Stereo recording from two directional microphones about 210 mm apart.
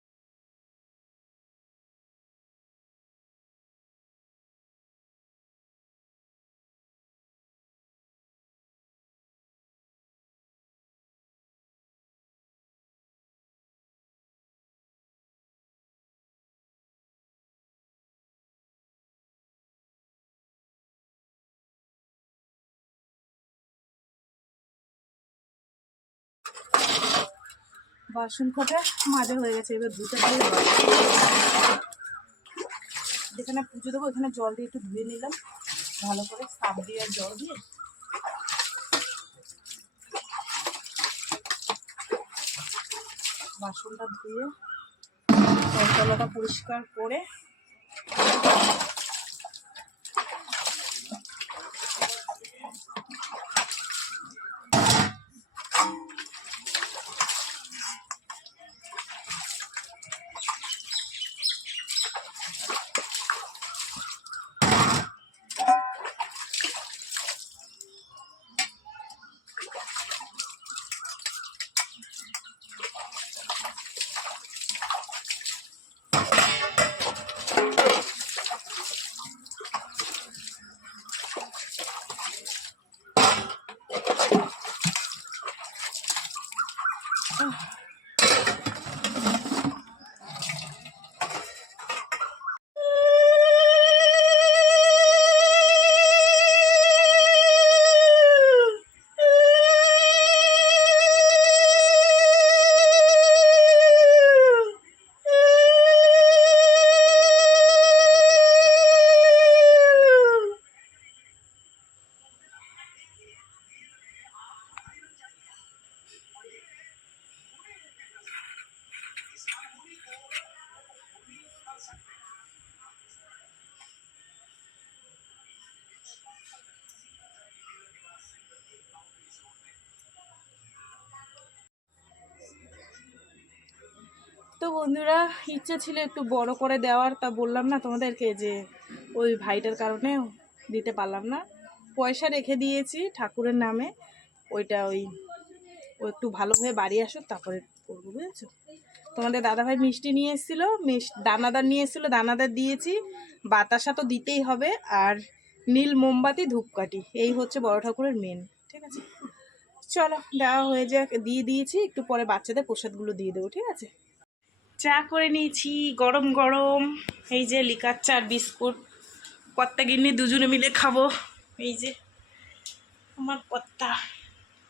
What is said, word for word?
বাসন কটা মাজা হয়ে গেছে, এবার ধুতে পারলে যেখানে পুজো দেবো ওখানে জল দিয়ে একটু ধুয়ে নিলাম ভালো করে, সাপ দিয়ে আর জল দিয়ে। বাসনটা ধুয়ে তলাটা পরিষ্কার করে তো বন্ধুরা ইচ্ছে ছিল একটু বড় করে দেওয়ার, তা বললাম না তোমাদেরকে যে ওই ভাইটার কারণে দিতে পারলাম না। পয়সা রেখে দিয়েছি ঠাকুরের নামে, ওইটা ওই ও একটু ভালোভাবে বাড়ি আসুক তারপরে করবো, বুঝেছো। তোমাদের দাদাভাই মিষ্টি নিয়ে এসেছিলো, দানাদার নিয়ে এসেছিলো, দানাদার দিয়েছি, বাতাসা তো দিতেই হবে, আর নীল মোমবাতি ধূপকাঠি, এই হচ্ছে বড় ঠাকুরের মেন। ঠিক আছে, চলো দেওয়া হয়ে যাক, দিয়ে দিয়েছি, একটু পরে বাচ্চাদের প্রসাদগুলো দিয়ে দেবো। ঠিক আছে, চা করে নিয়েছি গরম গরম, এই যে লিকার চা আর বিস্কুট, কর্তা গিন্নি দুজনে মিলে খাবো। এই যে আমার কর্তা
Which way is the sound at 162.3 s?
Centre (ahead or behind).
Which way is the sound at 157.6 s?
15° right (ahead or behind).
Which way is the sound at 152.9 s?
15° right (ahead or behind).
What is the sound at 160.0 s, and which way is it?
Speech, 15° right (ahead or behind).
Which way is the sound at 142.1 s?
Centre (ahead or behind).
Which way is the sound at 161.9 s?
20° right (ahead or behind).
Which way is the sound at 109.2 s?
Centre (ahead or behind).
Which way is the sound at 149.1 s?
15° right (ahead or behind).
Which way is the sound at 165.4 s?
35° left (ahead or behind).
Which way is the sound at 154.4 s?
15° right (ahead or behind).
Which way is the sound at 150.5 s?
15° right (ahead or behind).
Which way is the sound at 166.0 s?
10° right (ahead or behind).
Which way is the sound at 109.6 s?
15° right (ahead or behind).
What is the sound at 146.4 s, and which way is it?
Speech, 15° right (ahead or behind).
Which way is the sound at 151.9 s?
15° right (ahead or behind).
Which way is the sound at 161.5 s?
Centre (ahead or behind).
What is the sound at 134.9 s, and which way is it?
Speech, 20° right (ahead or behind).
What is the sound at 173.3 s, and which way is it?
A woman's voice, centre (ahead or behind).